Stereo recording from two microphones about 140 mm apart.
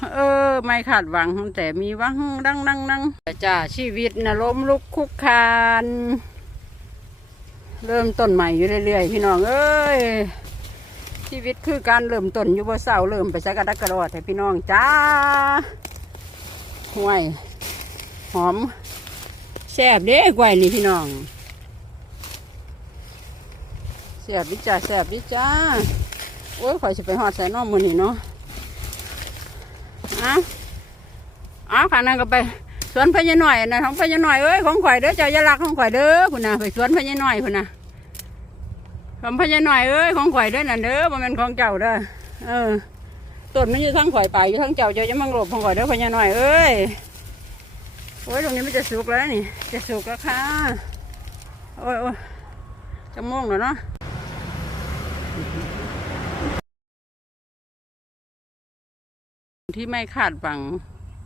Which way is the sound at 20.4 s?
55° right (ahead or behind).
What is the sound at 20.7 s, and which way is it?
Speech, 30° right (ahead or behind).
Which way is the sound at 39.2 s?
5° left (ahead or behind).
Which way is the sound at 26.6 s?
30° right (ahead or behind).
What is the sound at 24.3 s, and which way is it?
Speech, 30° right (ahead or behind).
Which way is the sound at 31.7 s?
10° left (ahead or behind).